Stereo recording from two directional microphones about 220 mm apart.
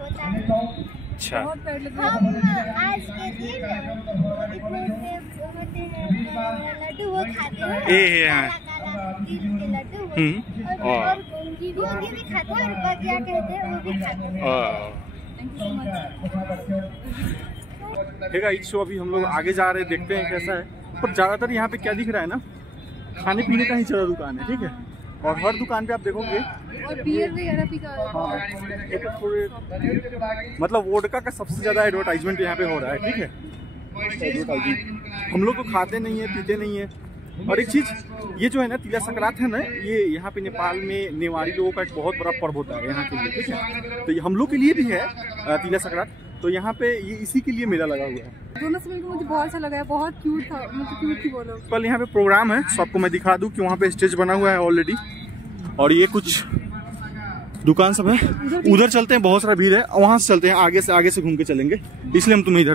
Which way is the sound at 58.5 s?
40° right (ahead or behind).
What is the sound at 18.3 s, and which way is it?
A man's voice, centre (ahead or behind).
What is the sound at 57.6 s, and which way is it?
Speech, 30° right (ahead or behind).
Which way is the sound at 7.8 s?
10° right (ahead or behind).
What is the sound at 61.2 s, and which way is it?
A man's voice, 45° right (ahead or behind).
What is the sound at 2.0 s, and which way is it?
Speech, 35° right (ahead or behind).